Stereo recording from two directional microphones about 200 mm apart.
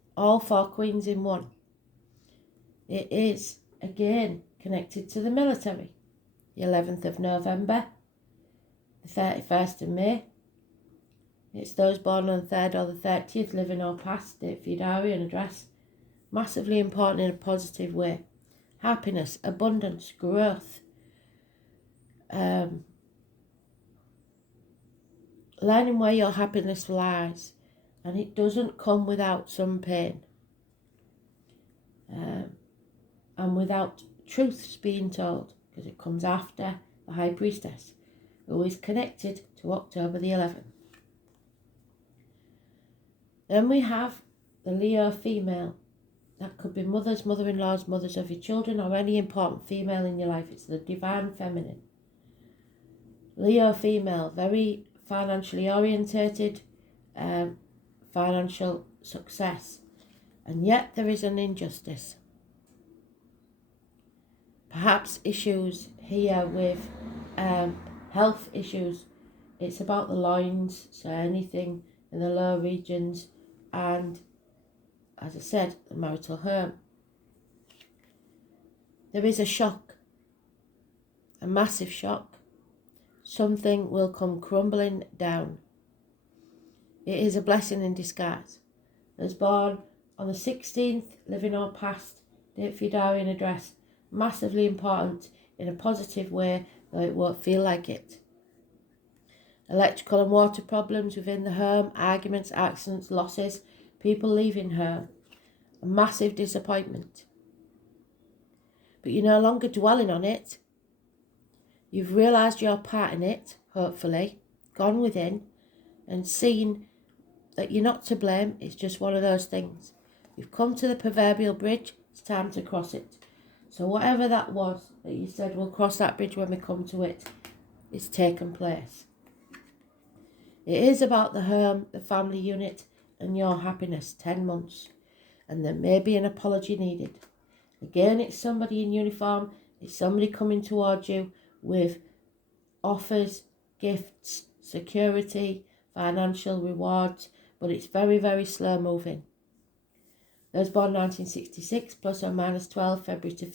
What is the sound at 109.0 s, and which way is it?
Speech, 40° left (ahead or behind).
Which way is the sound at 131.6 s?
40° left (ahead or behind).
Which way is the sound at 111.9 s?
40° left (ahead or behind).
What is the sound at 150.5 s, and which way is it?
Speech, 35° left (ahead or behind).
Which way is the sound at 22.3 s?
35° left (ahead or behind).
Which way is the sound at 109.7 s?
40° left (ahead or behind).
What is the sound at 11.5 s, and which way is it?
Speech, 35° left (ahead or behind).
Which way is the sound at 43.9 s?
30° left (ahead or behind).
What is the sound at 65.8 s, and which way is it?
Speech, 35° left (ahead or behind).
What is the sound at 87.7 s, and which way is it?
Speech, 40° left (ahead or behind).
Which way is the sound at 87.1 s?
35° left (ahead or behind).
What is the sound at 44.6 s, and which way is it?
Speech, 30° left (ahead or behind).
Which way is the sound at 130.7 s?
35° left (ahead or behind).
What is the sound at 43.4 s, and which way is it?
Speech, 35° left (ahead or behind).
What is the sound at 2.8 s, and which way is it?
Speech, 35° left (ahead or behind).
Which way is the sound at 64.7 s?
35° left (ahead or behind).